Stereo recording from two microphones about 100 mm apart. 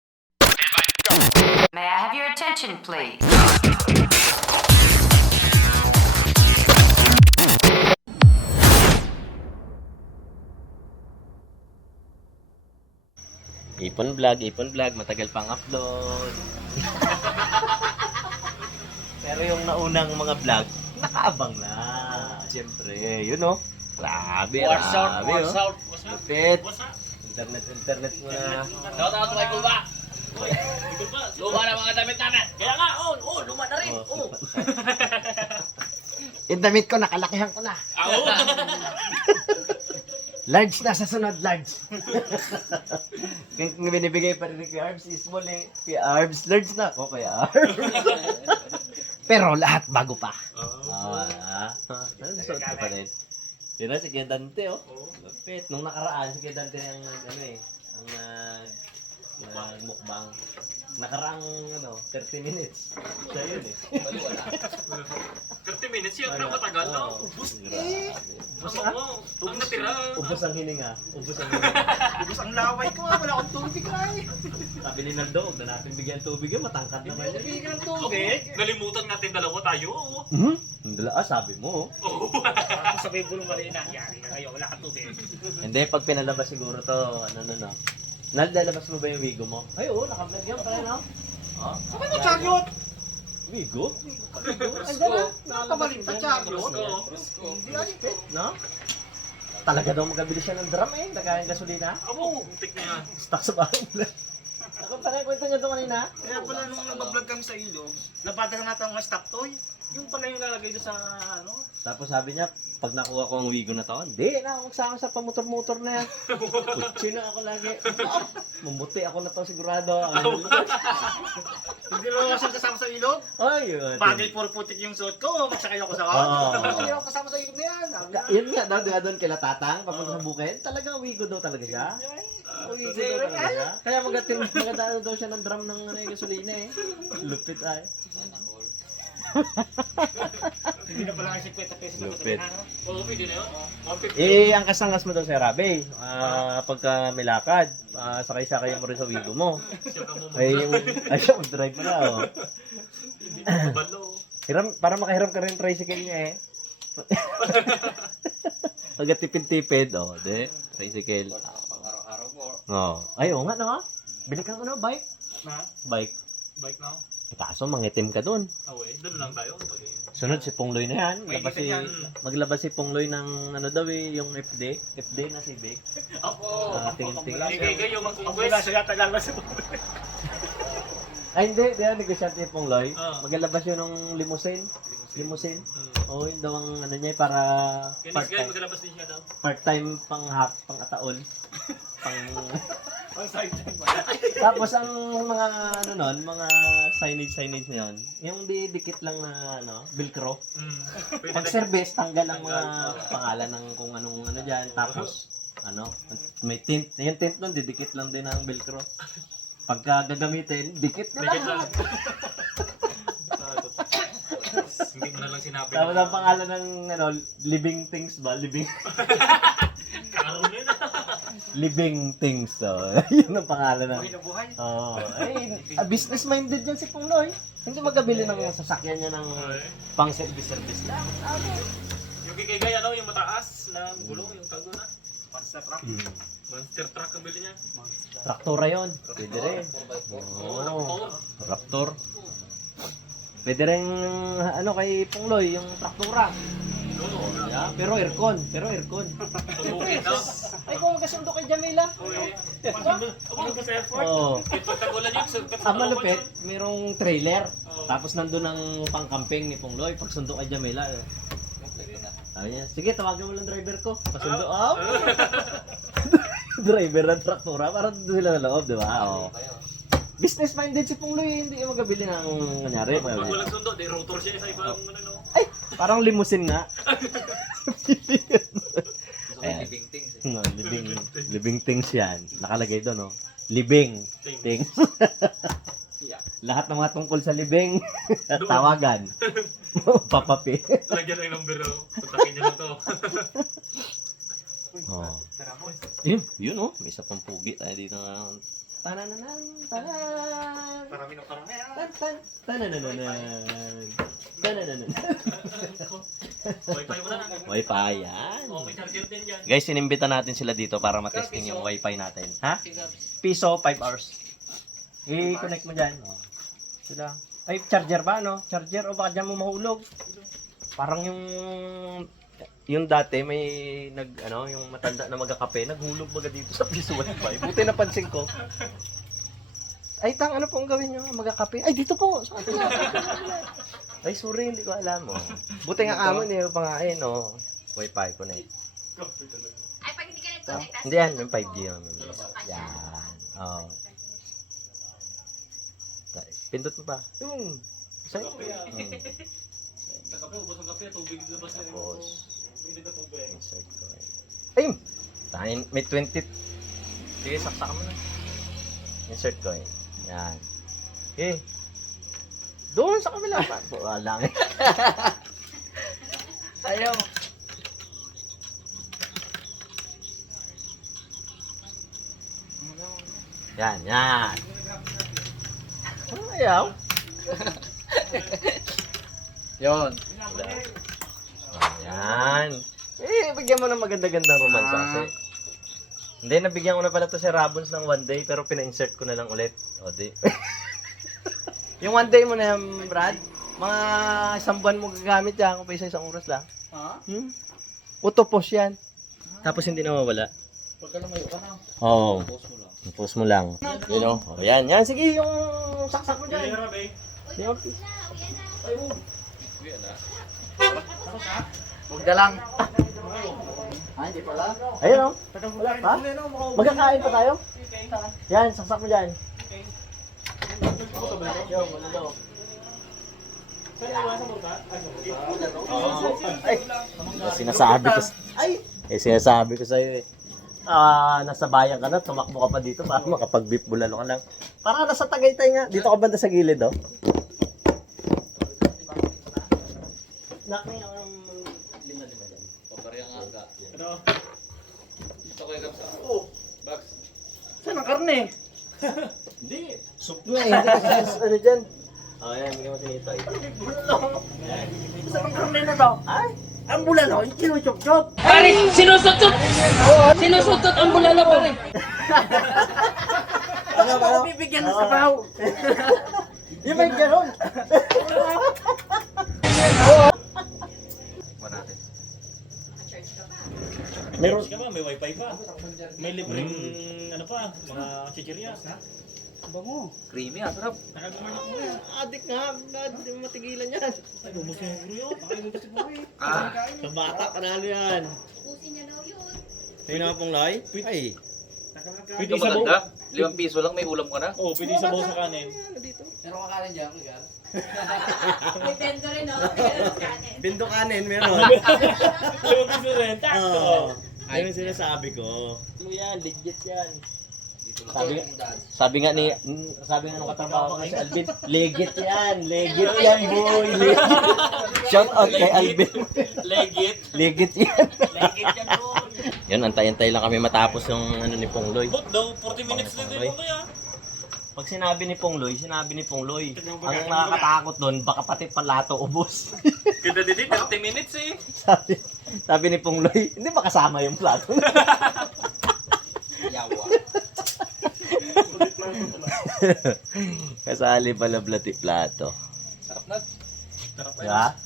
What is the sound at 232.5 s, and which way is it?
Speech, 40° left (ahead or behind).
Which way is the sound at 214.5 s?
30° right (ahead or behind).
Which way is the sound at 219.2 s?
30° left (ahead or behind).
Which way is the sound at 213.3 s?
50° right (ahead or behind).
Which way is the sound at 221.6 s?
40° right (ahead or behind).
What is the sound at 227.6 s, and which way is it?
Speech, 45° right (ahead or behind).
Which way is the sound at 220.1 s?
40° right (ahead or behind).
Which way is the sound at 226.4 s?
30° right (ahead or behind).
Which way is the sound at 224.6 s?
50° right (ahead or behind).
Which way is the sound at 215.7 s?
35° right (ahead or behind).